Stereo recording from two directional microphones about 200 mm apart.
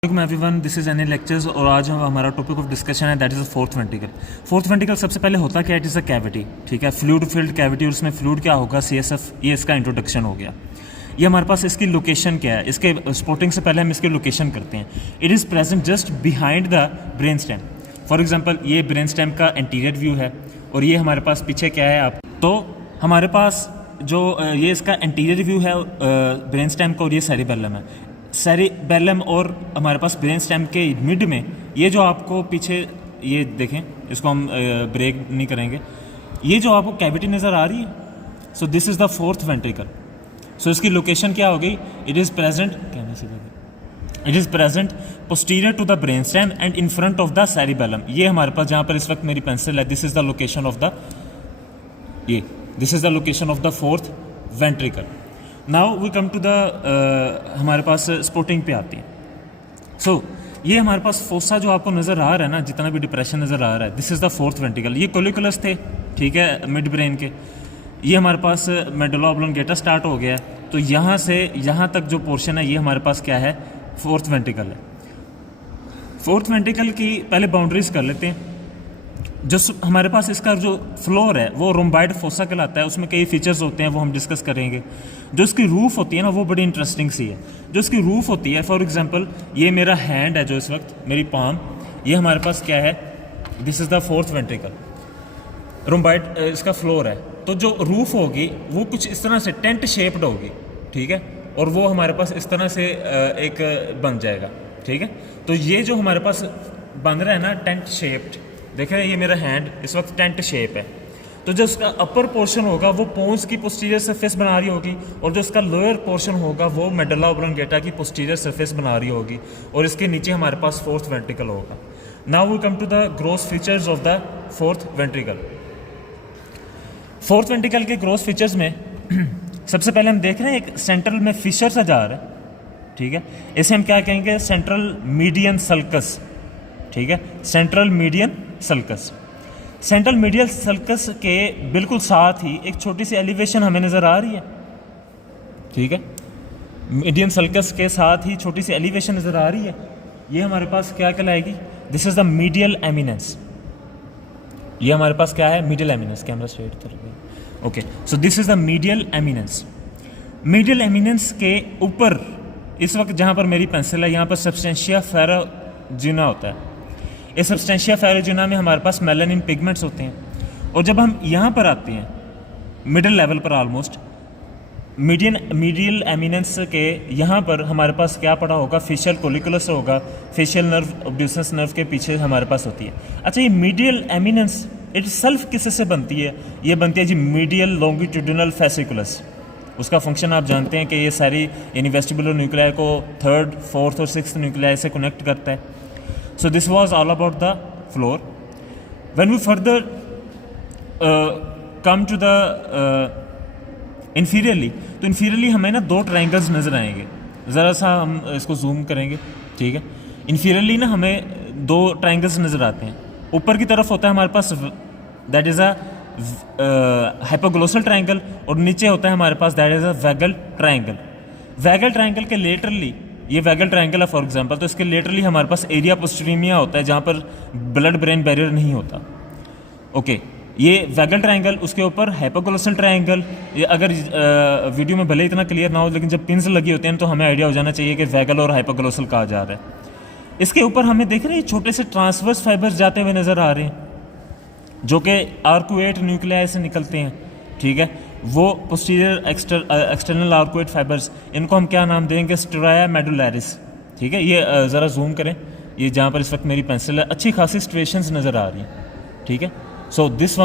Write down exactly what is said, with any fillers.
Welcome everyone, this is Anil Lectures और आज हमारा टॉपिक ऑफ डिस्कशन है that is the fourth ventricle. Fourth ventricle सबसे पहले होता क्या है, इट इज़ अ कैविटी, ठीक है, फ्लूइड फिल्ड कैविटी, और उसमें फ्लूइड क्या होगा, सी एस एफ, ये इसका इंट्रोडक्शन हो गया। ये हमारे पास इसकी लोकेशन क्या है, इसके स्पॉटिंग से पहले हम इसकी लोकेशन करते हैं। It is present just behind the brain stem. For example ये ब्रेन स्टेम का एंटीरियर व्यू है और ये हमारे पास पीछे क्या है, आप तो हमारे पास जो ये इसका एंटीरियर व्यू है ब्रेन स्टेम का, और ये सेरिबेलम है। सेरिबेलम और हमारे पास ब्रेन स्टेम के मिड में ये जो आपको पीछे ये देखें, इसको हम ब्रेक नहीं करेंगे, ये जो आपको कैविटी नज़र आ रही है, so this is the fourth ventricle. सो इसकी लोकेशन क्या हो गई, it is present it is present posterior to the brain stem and in front of the cerebellum. ये हमारे पास जहाँ पर इस वक्त मेरी पेंसिल है, this is the location of the ये this is the location of the fourth ventricle. Now we come to the हमारे पास स्पॉटिंग पे आती है। सो so, ये हमारे पास फोसा जो आपको नज़र आ रहा है ना, जितना भी डिप्रेशन नज़र आ रहा है, this is the fourth ventricle. ये कोलिकुलस थे, ठीक है, मिड ब्रेन के। ये हमारे पास मेडुला ऑब्लोंगेटा स्टार्ट हो गया है, तो यहाँ से यहाँ तक जो पोर्शन है ये हमारे पास क्या है, फोर्थ वेंट्रिकल है। फोर्थ वेंट्रिकल की पहले बाउंड्रीज कर लेते हैं। जो हमारे पास इसका जो फ्लोर है वो रोम्बाइड फोसा कहलाता है, उसमें कई फीचर्स होते हैं, वो हम डिस्कस करेंगे। जो इसकी रूफ होती है ना, वो बड़ी इंटरेस्टिंग सी है। जो इसकी रूफ होती है, फॉर एग्जांपल ये मेरा हैंड है, जो इस वक्त मेरी पाम, ये हमारे पास क्या है, this is the fourth ventricle, रोम्बाइड इसका फ्लोर है। तो जो रूफ होगी वो कुछ इस तरह से टेंट शेप्ड होगी, ठीक है, और वो हमारे पास इस तरह से एक बन जाएगा, ठीक है। तो ये जो हमारे पास बन रहा है ना, टेंट शेप्ड, देख रहे हैं, ये मेरा हैंड इस वक्त टेंट शेप है। तो जो उसका अपर पोर्शन होगा वो पोन्स की पोस्टीरियर सरफेस बना रही होगी, और जो इसका लोअर पोर्शन होगा वो मेडुला ऑब्लोंगेटा की पोस्टीरियर सरफेस बना रही होगी, और इसके नीचे हमारे पास फोर्थ वेंट्रिकल होगा। Now we come to the gross features of the fourth ventricle. Fourth ventricle के ग्रोस फीचर्स में सबसे पहले हम देख रहे हैं एक सेंट्रल में फिशर सा जा रहा है, ठीक है, इसे हम क्या कहेंगे, सेंट्रल मीडियन सल्कस, ठीक है, central median sulcus. Central medial sulcus के बिल्कुल साथ ही एक छोटी सी एलिवेशन हमें नज़र आ रही है, ठीक है, मीडियन सल्कस के साथ ही छोटी सी एलिवेशन नज़र आ रही है। ये हमारे पास क्या कहलाएगी, this is the medial eminence. ये हमारे पास क्या है, मीडियल एमिनेंस। कैमरा स्ट्रेट कर गया, okay. So this is the medial eminence. Medial eminence के ऊपर इस वक्त जहाँ पर मेरी पेंसिल है, यहाँ पर सब्सटेंशिया फेरोजिना होता है। इस सब्सटेंशिया फेरोजिना में हमारे पास मेलानिन पिगमेंट्स होते हैं, और जब हम यहाँ पर आते हैं मिडिल लेवल पर, ऑलमोस्ट मीडियन मीडियल एमिनेंस के यहाँ पर हमारे पास क्या पड़ा होगा, फेशियल कोलिकुलस होगा, फेशियल नर्व ऑब्ड्यूसस नर्व के पीछे हमारे पास होती है। अच्छा, ये मीडियल एमिनेंस इट सेल्फ किससे बनती है, ये बनती है जी मीडियल लॉन्गिट्यूडिनल फेसिकुलस। उसका फंक्शन आप जानते हैं कि ये सारी इनवेस्टिबुलर न्यूक्लियाई को थर्ड, फोर्थ और सिक्स्थ न्यूक्लियाई से कनेक्ट करता है। So this was all about the floor. When we further uh, come to the uh, inferiorly, तो inferiorly हमें ना दो ट्रायंगल्स नज़र आएंगे। ज़रा सा हम इसको जूम करेंगे, ठीक है। inferiorly ना हमें दो ट्रायंगल्स नज़र आते हैं। ऊपर की तरफ होता है हमारे पास that is a hypoglossal triangle, और नीचे होता है हमारे पास that is a vagal triangle. Vagal triangle के लेटरली, ये वैगल ट्रायंगल है फॉर एग्जांपल, तो इसके लेटरली हमारे पास एरिया पोस्टेरियम होता है, जहाँ पर ब्लड ब्रेन बैरियर नहीं होता, ओके। ये वैगल ट्रायंगल, उसके ऊपर हाइपोग्लोसल ट्रायंगल। ये अगर आ, वीडियो में भले इतना क्लियर ना हो, लेकिन जब पिन्स लगी होते हैं तो हमें आइडिया हो जाना चाहिए कि वैगल और हाइपोग्लोसल कहा जा रहा है। इसके ऊपर हमें देख रहे हैं छोटे से ट्रांसवर्स फाइबर्स जाते हुए नज़र आ रहे हैं, जो कि आर्कुएट न्यूक्लियाई से निकलते हैं, ठीक है। वो posterior Exter external arcuate fibres, इनको हम क्या नाम देंगे, स्ट्राया मेडुलैरिस, ठीक है। ये ज़रा जूम करें, ये जहाँ पर इस वक्त मेरी पेंसिल है, अच्छी खासी स्ट्रेशंस नज़र आ रही हैं, ठीक है। So this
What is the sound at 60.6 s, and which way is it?
A man's voice, 45° left (ahead or behind).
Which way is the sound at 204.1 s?
40° left (ahead or behind).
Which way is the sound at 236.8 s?
40° left (ahead or behind).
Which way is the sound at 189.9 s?
40° left (ahead or behind).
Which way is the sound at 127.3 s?
45° left (ahead or behind).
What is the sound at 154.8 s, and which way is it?
A man's voice, 30° left (ahead or behind).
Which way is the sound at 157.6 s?
50° left (ahead or behind).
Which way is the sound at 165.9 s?
45° left (ahead or behind).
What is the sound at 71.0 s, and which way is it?
Speech, 45° left (ahead or behind).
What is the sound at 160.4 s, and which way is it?
A man's voice, 45° left (ahead or behind).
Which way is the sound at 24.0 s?
40° left (ahead or behind).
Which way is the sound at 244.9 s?
35° left (ahead or behind).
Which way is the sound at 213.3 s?
40° left (ahead or behind).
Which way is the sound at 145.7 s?
35° left (ahead or behind).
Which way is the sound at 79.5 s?
45° left (ahead or behind).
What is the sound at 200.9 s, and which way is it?
A man's voice, 40° left (ahead or behind).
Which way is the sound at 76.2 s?
45° left (ahead or behind).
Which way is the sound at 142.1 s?
35° left (ahead or behind).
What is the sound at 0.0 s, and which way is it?
Speech, 50° left (ahead or behind).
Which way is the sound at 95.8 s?
55° left (ahead or behind).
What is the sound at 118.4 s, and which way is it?
A man's voice, 55° left (ahead or behind).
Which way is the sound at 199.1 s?
40° left (ahead or behind).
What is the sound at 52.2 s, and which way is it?
A man's voice, 30° left (ahead or behind).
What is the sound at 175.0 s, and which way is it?
A man's voice, 35° left (ahead or behind).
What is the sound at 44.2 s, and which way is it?
A man's voice, 35° left (ahead or behind).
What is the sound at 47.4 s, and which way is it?
A man's voice, 35° left (ahead or behind).